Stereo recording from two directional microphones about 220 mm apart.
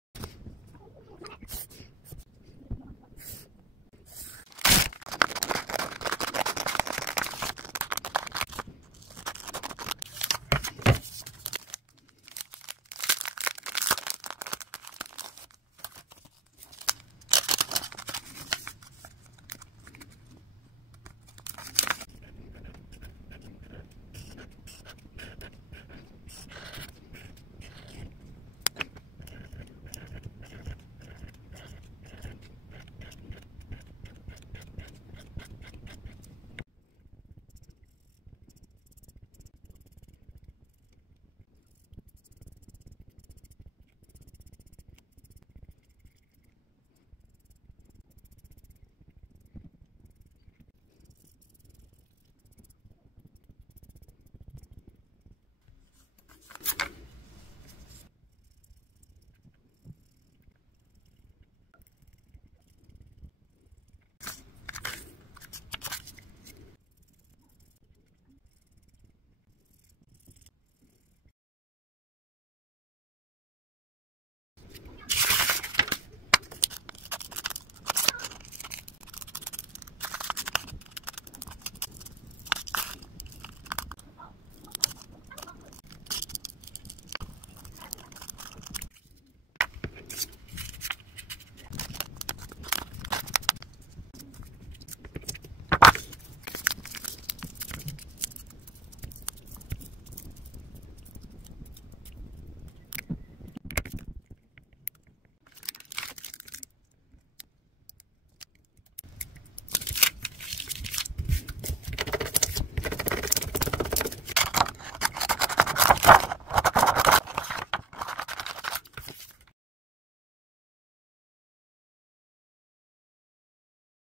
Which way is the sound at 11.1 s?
25° right (ahead or behind).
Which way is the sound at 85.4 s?
10° right (ahead or behind).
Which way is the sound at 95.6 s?
5° left (ahead or behind).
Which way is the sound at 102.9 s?
5° right (ahead or behind).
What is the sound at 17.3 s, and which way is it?
Scissors, 15° right (ahead or behind).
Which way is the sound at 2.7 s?
Centre (ahead or behind).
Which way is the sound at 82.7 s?
5° right (ahead or behind).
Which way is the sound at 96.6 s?
5° right (ahead or behind).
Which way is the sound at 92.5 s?
15° right (ahead or behind).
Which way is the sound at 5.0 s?
5° right (ahead or behind).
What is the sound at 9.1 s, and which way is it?
Scissors, 10° right (ahead or behind).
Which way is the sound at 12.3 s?
5° right (ahead or behind).